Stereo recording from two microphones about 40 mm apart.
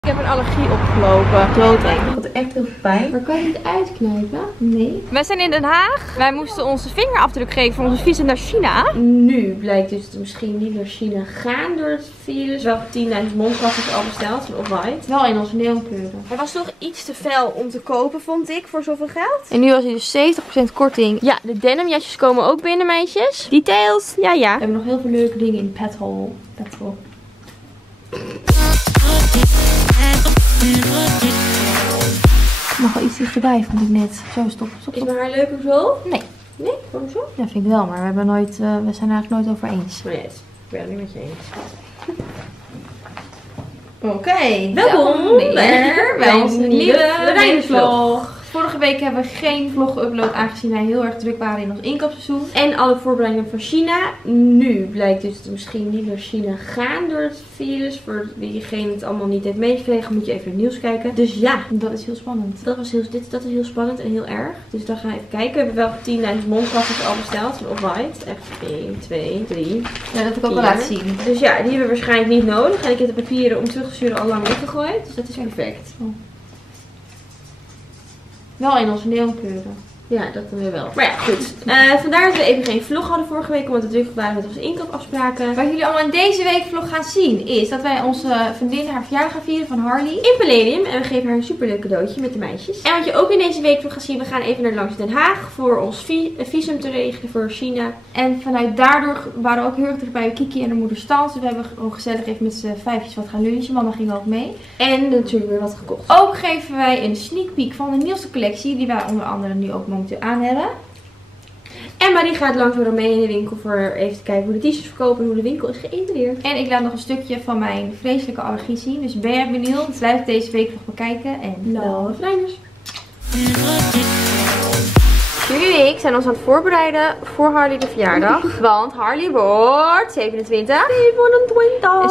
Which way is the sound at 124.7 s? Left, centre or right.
Centre.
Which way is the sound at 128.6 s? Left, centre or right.
Centre.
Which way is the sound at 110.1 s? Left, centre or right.
Centre.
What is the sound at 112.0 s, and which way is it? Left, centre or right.
A woman's voice, centre.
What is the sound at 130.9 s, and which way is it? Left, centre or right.
A woman's voice, centre.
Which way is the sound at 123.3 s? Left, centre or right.
Centre.